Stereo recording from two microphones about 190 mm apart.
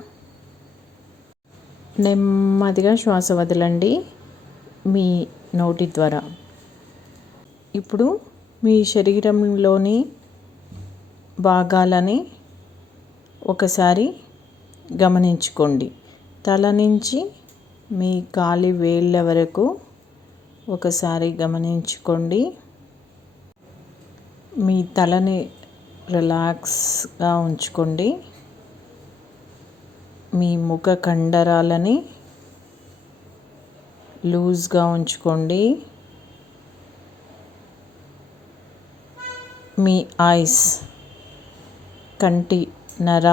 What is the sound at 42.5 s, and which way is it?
Speech, 20° left (ahead or behind).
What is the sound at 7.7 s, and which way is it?
Speech, 20° left (ahead or behind).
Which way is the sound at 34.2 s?
20° left (ahead or behind).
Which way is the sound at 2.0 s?
15° left (ahead or behind).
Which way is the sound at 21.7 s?
20° left (ahead or behind).